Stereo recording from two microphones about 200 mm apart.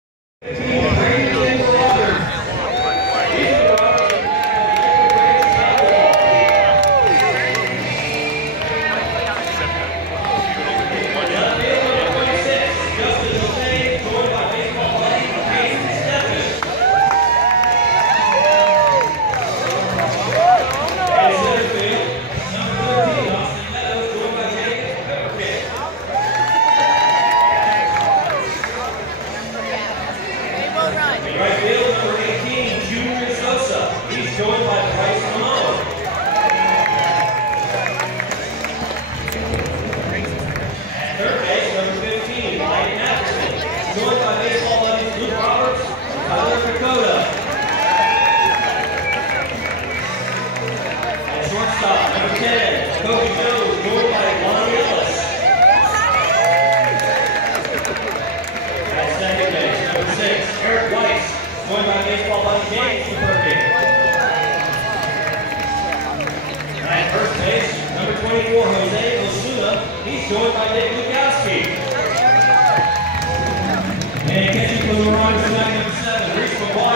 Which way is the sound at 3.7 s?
60° right (ahead or behind).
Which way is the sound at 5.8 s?
60° right (ahead or behind).